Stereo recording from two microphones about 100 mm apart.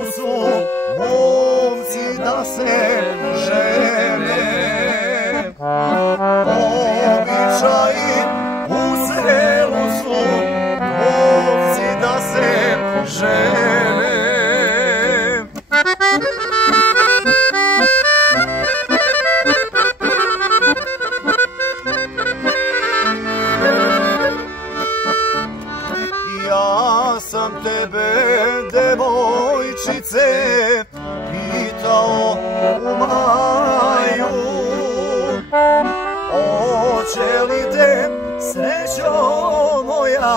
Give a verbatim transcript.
Mówcy da se žene, običaji u selu su, mówcy da se žene. Ja sam tebe, devojčice, pitao u maju, hoće li te srećo moja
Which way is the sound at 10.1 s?
5° left (ahead or behind).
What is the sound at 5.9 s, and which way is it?
Accordion, 30° left (ahead or behind).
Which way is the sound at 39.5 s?
25° left (ahead or behind).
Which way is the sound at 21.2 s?
20° left (ahead or behind).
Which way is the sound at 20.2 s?
15° left (ahead or behind).